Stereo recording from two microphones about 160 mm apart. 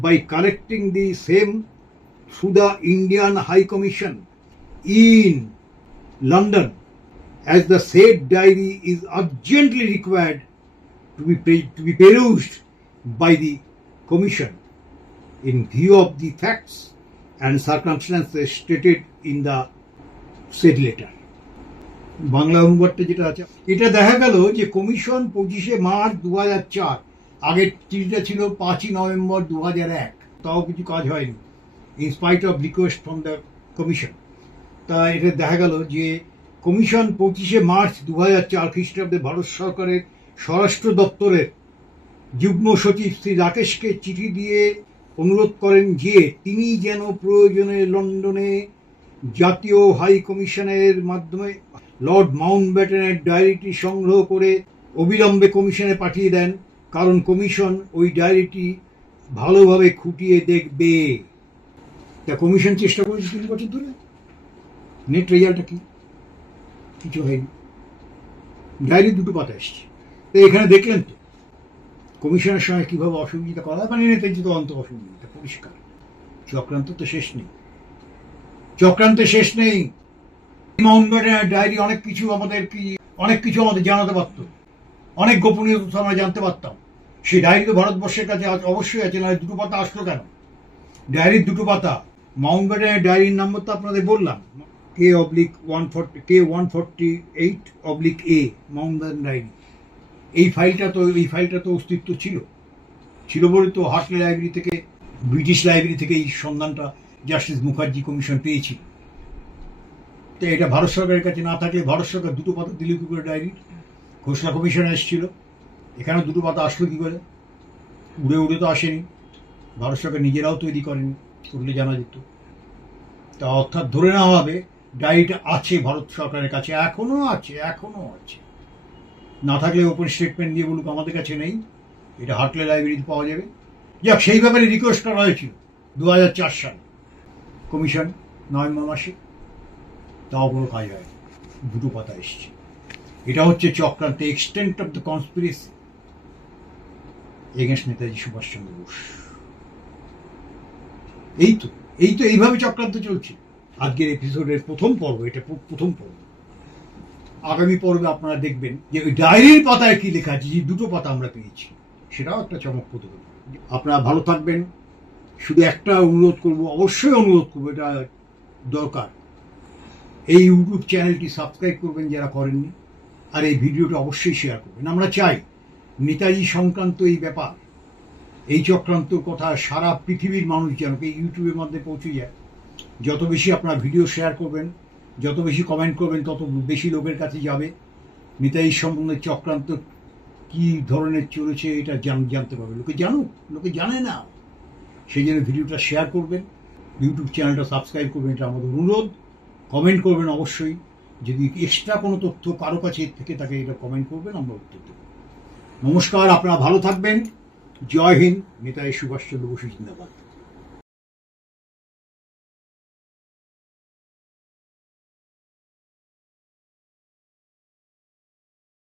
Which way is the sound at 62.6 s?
25° right (ahead or behind).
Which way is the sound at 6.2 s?
20° right (ahead or behind).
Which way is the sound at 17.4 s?
20° right (ahead or behind).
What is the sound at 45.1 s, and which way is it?
A man's voice, 20° right (ahead or behind).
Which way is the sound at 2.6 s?
20° right (ahead or behind).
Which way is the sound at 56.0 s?
20° right (ahead or behind).